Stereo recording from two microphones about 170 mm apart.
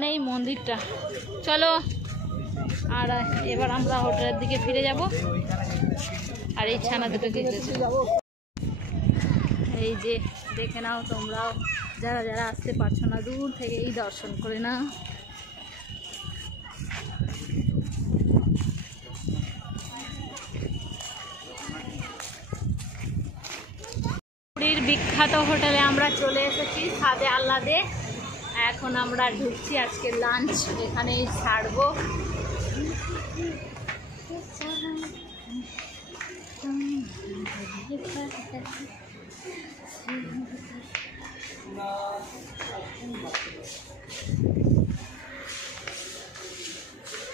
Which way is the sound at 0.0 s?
10° left (ahead or behind).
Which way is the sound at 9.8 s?
5° left (ahead or behind).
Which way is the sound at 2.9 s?
15° left (ahead or behind).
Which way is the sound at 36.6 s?
10° left (ahead or behind).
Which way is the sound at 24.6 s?
10° left (ahead or behind).